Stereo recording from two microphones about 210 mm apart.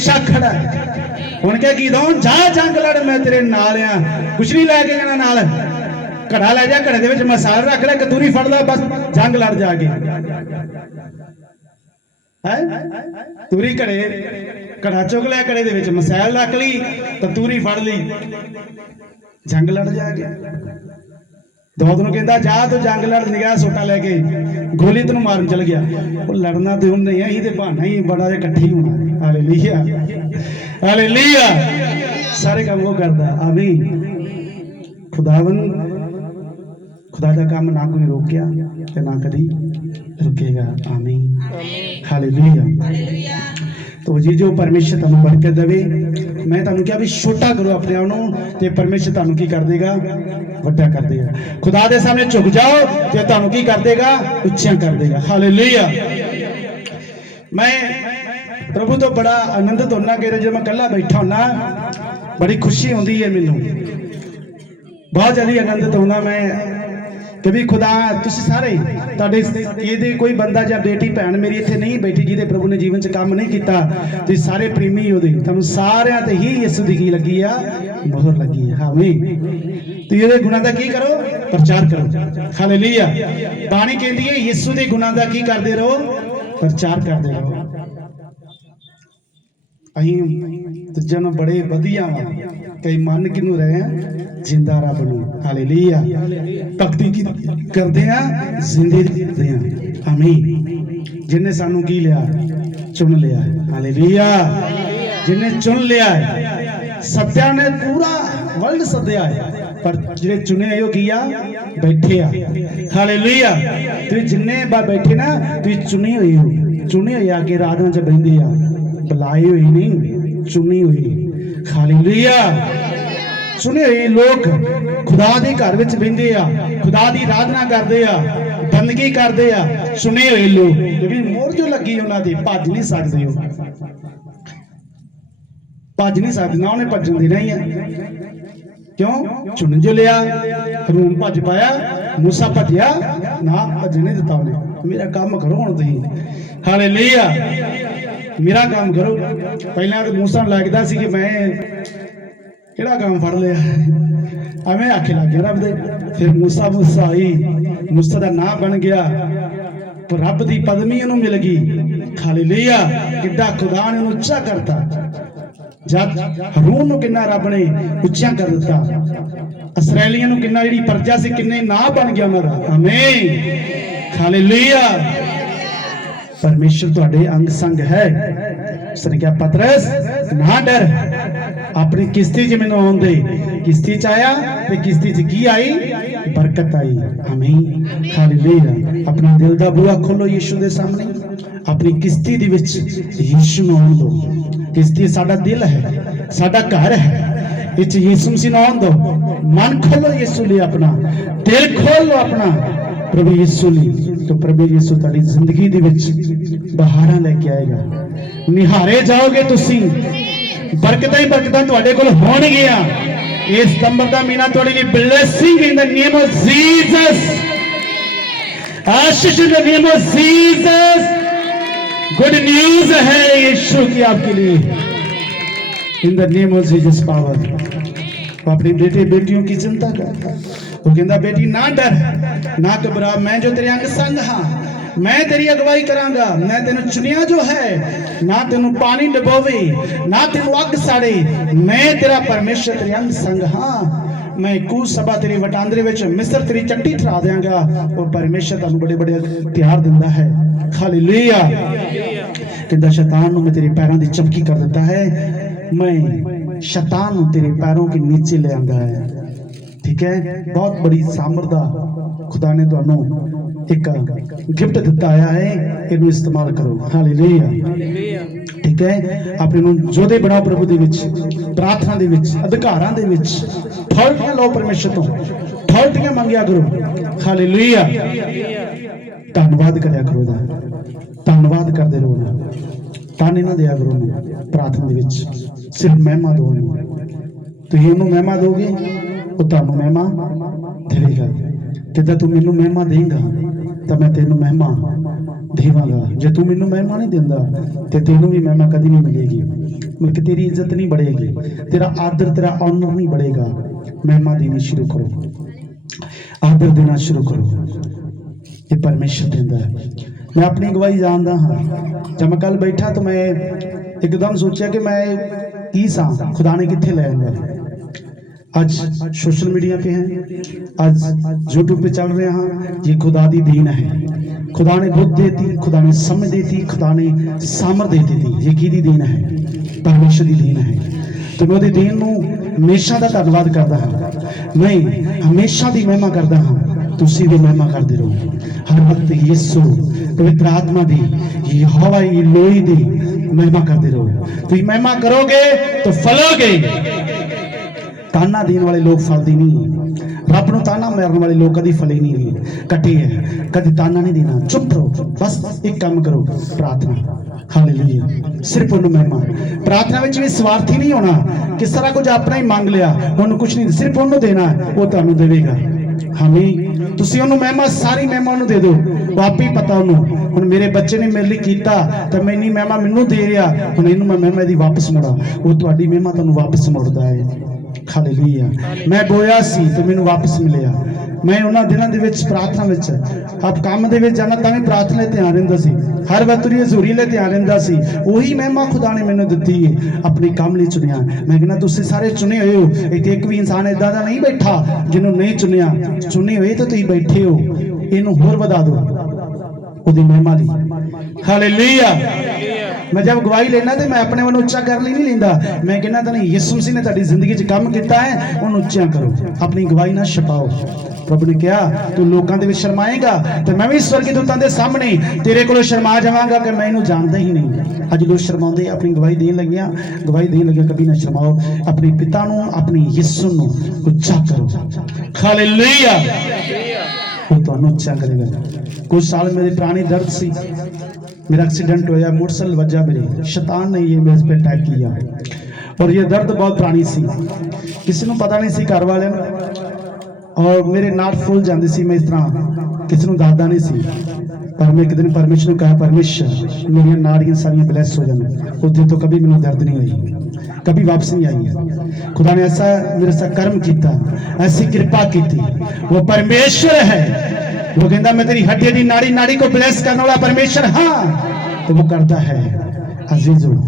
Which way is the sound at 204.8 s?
25° left (ahead or behind).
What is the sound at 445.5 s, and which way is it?
A man's voice, 20° left (ahead or behind).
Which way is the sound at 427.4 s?
20° left (ahead or behind).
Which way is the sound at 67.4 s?
40° left (ahead or behind).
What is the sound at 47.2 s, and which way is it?
A man's voice, 55° left (ahead or behind).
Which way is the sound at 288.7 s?
40° right (ahead or behind).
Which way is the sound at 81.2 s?
45° left (ahead or behind).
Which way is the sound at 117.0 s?
30° left (ahead or behind).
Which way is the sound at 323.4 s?
20° left (ahead or behind).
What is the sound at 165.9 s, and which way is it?
A man's voice, 40° left (ahead or behind).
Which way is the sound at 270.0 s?
40° left (ahead or behind).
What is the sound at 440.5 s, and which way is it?
A man's voice, 20° left (ahead or behind).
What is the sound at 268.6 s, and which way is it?
A man's voice, 20° left (ahead or behind).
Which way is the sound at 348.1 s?
20° left (ahead or behind).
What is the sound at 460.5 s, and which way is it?
Speech, 35° left (ahead or behind).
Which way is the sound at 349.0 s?
20° left (ahead or behind).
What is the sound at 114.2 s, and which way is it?
Speech, 25° left (ahead or behind).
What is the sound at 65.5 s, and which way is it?
A man's voice, 45° left (ahead or behind).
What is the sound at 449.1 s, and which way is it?
Speech, 40° left (ahead or behind).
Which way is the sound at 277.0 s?
25° left (ahead or behind).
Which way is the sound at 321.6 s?
35° left (ahead or behind).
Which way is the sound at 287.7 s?
45° left (ahead or behind).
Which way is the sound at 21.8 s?
35° left (ahead or behind).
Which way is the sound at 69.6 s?
25° left (ahead or behind).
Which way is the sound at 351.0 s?
35° left (ahead or behind).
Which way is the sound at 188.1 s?
45° left (ahead or behind).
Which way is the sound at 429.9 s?
20° left (ahead or behind).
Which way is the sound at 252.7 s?
30° left (ahead or behind).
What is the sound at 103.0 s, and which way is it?
A man's voice, 45° left (ahead or behind).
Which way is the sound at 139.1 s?
35° left (ahead or behind).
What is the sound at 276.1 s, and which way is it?
A man's voice, 45° left (ahead or behind).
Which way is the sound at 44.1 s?
45° left (ahead or behind).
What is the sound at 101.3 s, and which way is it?
A man's voice, 50° left (ahead or behind).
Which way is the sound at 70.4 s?
40° left (ahead or behind).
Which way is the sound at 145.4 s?
50° left (ahead or behind).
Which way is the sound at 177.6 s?
50° left (ahead or behind).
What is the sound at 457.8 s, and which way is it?
Speech, 30° left (ahead or behind).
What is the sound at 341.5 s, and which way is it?
A man's voice, 20° left (ahead or behind).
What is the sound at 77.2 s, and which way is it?
A man's voice, 25° left (ahead or behind).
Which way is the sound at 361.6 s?
20° left (ahead or behind).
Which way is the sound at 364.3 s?
30° left (ahead or behind).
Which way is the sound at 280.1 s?
45° left (ahead or behind).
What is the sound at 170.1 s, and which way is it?
A man's voice, 55° left (ahead or behind).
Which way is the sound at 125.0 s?
30° left (ahead or behind).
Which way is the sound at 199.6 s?
45° left (ahead or behind).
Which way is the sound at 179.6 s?
50° left (ahead or behind).